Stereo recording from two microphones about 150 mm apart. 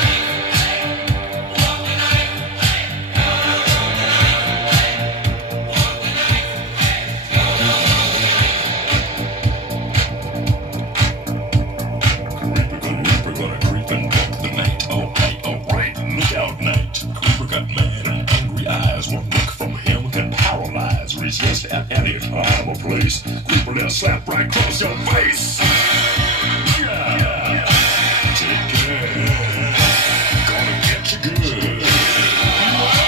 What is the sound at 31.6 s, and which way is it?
Music, 50° right (ahead or behind).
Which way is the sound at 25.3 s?
70° right (ahead or behind).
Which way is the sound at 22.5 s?
40° right (ahead or behind).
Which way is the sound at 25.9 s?
45° right (ahead or behind).